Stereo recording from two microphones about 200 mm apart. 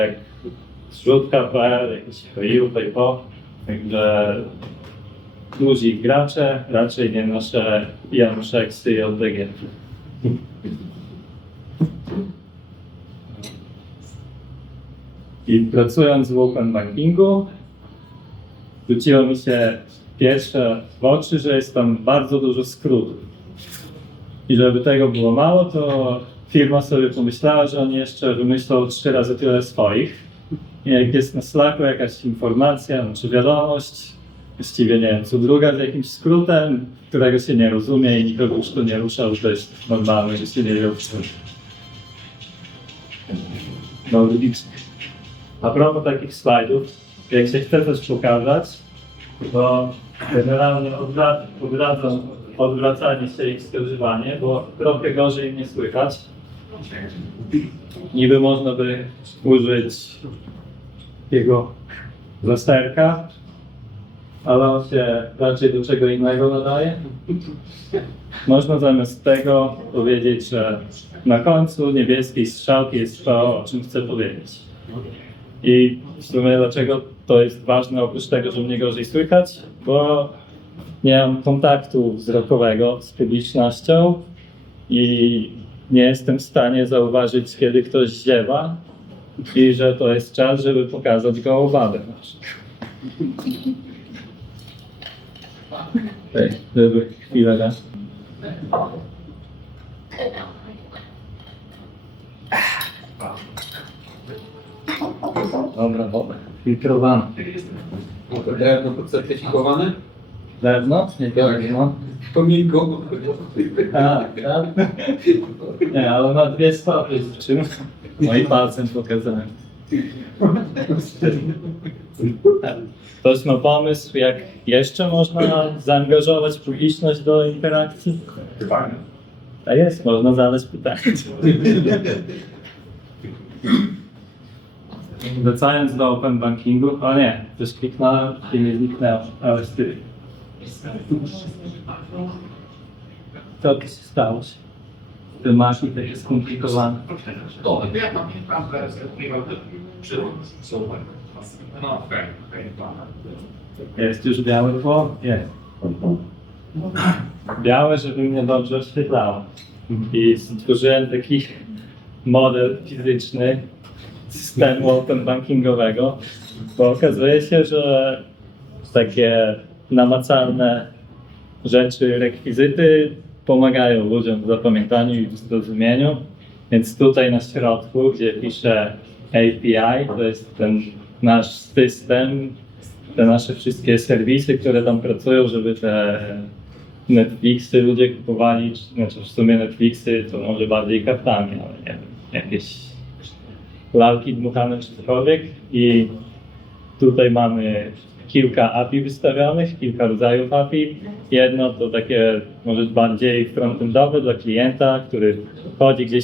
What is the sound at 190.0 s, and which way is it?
Speech, centre (ahead or behind).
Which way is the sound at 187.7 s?
5° right (ahead or behind).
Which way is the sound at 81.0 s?
10° left (ahead or behind).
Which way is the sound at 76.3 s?
10° right (ahead or behind).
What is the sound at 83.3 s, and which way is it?
Speech, 20° left (ahead or behind).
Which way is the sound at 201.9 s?
5° left (ahead or behind).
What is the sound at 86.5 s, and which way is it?
Speech, 5° left (ahead or behind).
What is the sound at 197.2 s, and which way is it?
Speech, 5° left (ahead or behind).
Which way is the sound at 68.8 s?
10° right (ahead or behind).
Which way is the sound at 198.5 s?
Centre (ahead or behind).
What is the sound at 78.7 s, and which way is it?
Speech, 10° left (ahead or behind).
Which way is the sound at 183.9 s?
Centre (ahead or behind).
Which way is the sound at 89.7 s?
10° left (ahead or behind).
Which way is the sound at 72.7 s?
15° right (ahead or behind).